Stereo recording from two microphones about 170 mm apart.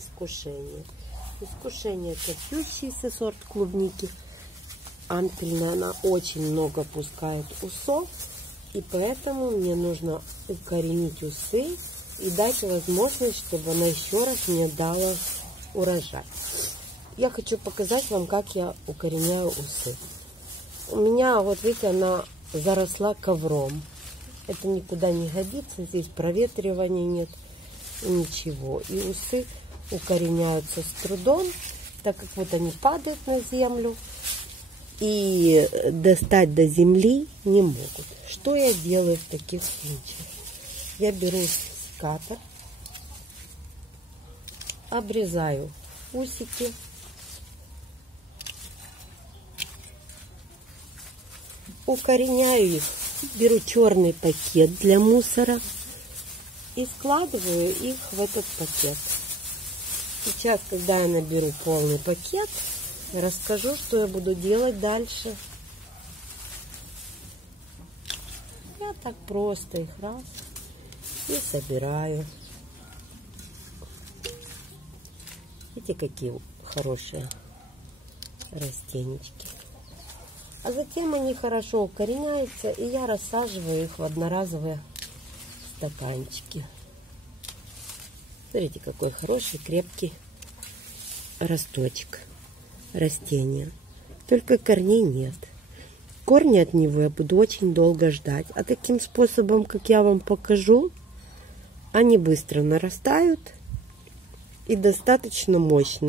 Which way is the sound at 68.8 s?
30° right (ahead or behind).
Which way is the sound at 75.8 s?
40° right (ahead or behind).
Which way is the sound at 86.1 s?
30° right (ahead or behind).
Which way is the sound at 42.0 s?
30° right (ahead or behind).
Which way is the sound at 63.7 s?
30° right (ahead or behind).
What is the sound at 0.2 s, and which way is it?
Speech, 20° right (ahead or behind).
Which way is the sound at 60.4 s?
40° right (ahead or behind).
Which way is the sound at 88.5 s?
45° right (ahead or behind).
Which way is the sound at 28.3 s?
35° right (ahead or behind).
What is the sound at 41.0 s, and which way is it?
Speech, 45° right (ahead or behind).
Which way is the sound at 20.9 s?
25° right (ahead or behind).